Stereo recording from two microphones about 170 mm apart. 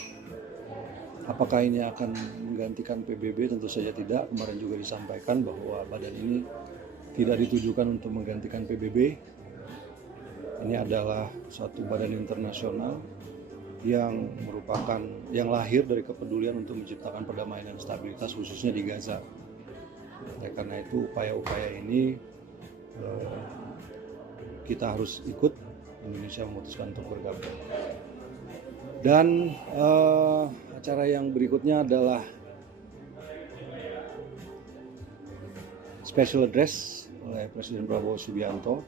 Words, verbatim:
Apakah ini akan menggantikan P B B? Tentu saja tidak. Kemarin juga disampaikan bahwa badan ini tidak ditujukan untuk menggantikan P B B. Ini adalah suatu badan internasional yang merupakan yang lahir dari kepedulian untuk menciptakan perdamaian dan stabilitas khususnya di Gaza. Ya, karena itu upaya-upaya ini eh, kita harus ikut. Indonesia memutuskan untuk bergabung. Dan eh, acara yang berikutnya adalah special address oleh Presiden Prabowo Subianto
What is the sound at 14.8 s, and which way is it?
Speech, 55° right (ahead or behind).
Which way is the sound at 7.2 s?
55° right (ahead or behind).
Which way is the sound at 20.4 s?
55° right (ahead or behind).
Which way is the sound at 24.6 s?
55° right (ahead or behind).